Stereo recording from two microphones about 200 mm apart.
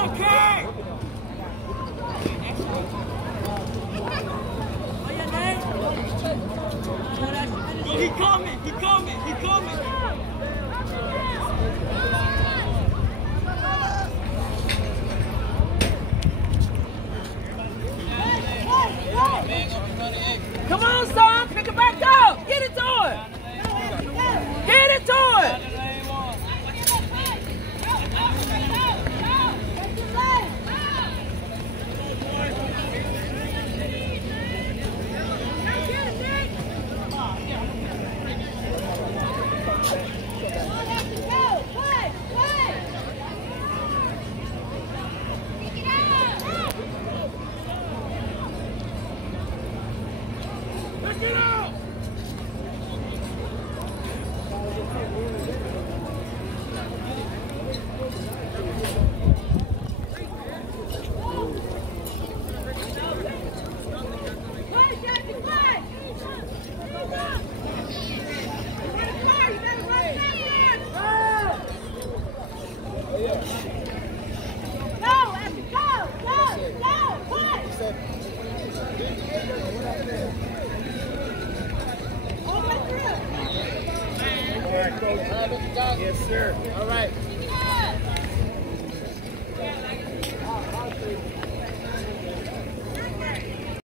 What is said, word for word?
Okay. He coming, he coming, he coming. Come on, son, pick it back up. Get it to it. Get it to it. Get out! Yes, sir. All right.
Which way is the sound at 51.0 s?
25° right (ahead or behind).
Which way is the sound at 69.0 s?
50° left (ahead or behind).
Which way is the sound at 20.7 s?
15° left (ahead or behind).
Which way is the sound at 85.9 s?
55° right (ahead or behind).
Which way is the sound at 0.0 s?
45° right (ahead or behind).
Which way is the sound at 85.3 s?
20° right (ahead or behind).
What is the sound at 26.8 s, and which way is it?
Vehicle, 55° right (ahead or behind).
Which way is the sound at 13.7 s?
20° right (ahead or behind).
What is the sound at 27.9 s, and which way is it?
Clip-clop, 55° right (ahead or behind).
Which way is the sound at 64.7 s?
50° left (ahead or behind).